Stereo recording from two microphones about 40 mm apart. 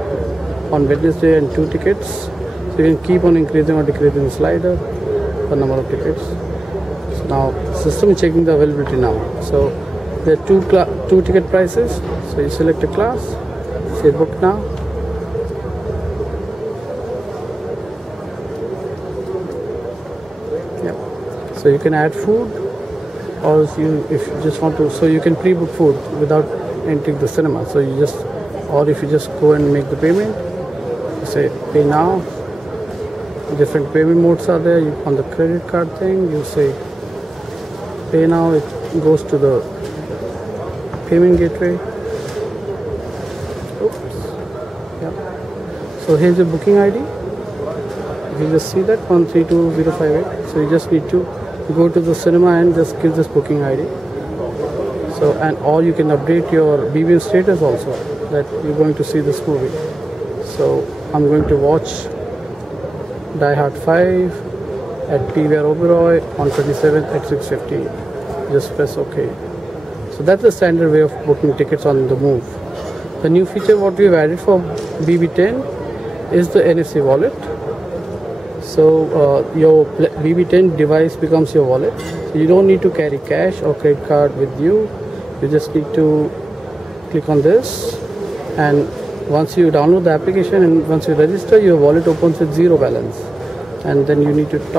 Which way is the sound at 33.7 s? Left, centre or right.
Right.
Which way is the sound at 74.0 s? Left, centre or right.
Right.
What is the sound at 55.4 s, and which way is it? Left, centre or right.
Speech, centre.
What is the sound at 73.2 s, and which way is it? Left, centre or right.
Speech, centre.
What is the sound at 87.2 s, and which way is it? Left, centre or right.
Speech, centre.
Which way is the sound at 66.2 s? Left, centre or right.
Centre.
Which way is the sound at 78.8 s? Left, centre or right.
Right.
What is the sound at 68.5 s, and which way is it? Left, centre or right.
Speech, centre.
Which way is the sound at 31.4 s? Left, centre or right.
Centre.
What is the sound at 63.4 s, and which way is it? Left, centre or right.
Speech, right.